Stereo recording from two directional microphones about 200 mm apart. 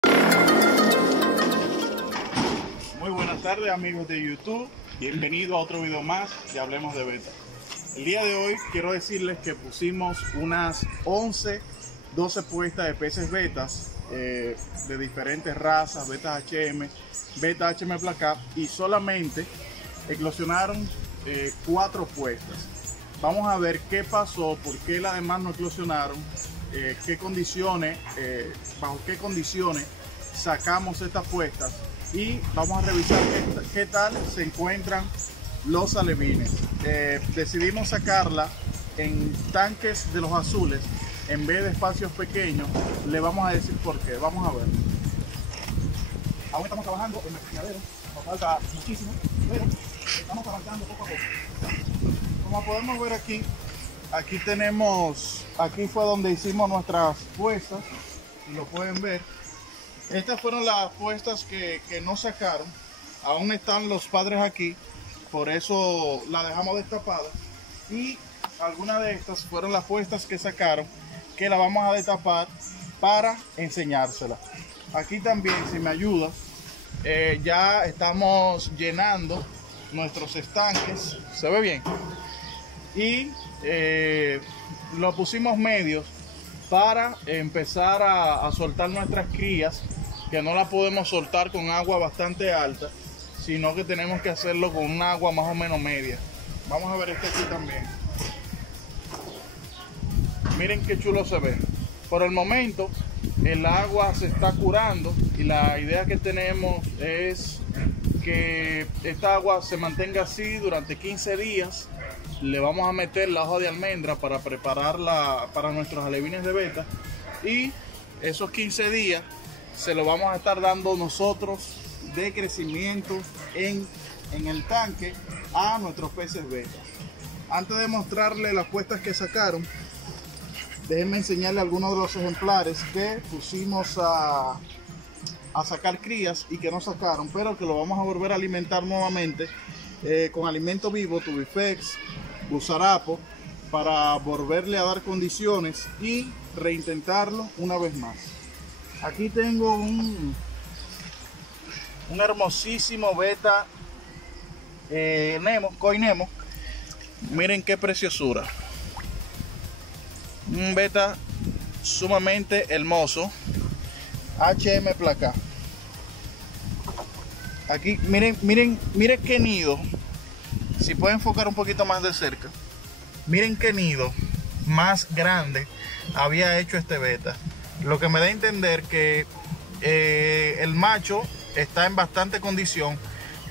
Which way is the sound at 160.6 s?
25° left (ahead or behind).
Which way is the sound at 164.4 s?
50° left (ahead or behind).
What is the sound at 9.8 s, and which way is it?
Speech, 35° left (ahead or behind).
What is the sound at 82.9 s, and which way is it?
Speech, 70° left (ahead or behind).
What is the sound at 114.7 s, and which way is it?
A man's voice, 50° left (ahead or behind).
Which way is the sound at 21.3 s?
30° left (ahead or behind).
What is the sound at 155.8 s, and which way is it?
Speech, 55° left (ahead or behind).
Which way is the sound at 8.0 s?
35° left (ahead or behind).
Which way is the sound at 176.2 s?
20° left (ahead or behind).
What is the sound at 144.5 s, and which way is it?
Speech, 30° left (ahead or behind).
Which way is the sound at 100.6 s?
45° left (ahead or behind).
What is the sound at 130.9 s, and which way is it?
Speech, 30° left (ahead or behind).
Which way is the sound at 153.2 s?
25° left (ahead or behind).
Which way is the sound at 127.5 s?
45° left (ahead or behind).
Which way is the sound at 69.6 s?
55° left (ahead or behind).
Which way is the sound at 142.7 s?
35° left (ahead or behind).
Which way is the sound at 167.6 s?
55° left (ahead or behind).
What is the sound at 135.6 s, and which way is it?
Speech, 40° left (ahead or behind).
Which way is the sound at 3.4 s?
30° left (ahead or behind).